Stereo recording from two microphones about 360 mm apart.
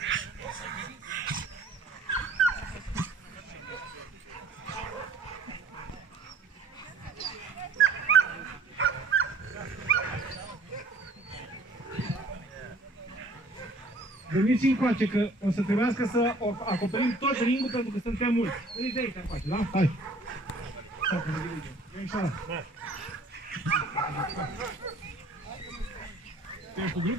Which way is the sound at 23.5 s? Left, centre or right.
Right.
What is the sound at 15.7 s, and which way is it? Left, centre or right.
Speech, centre.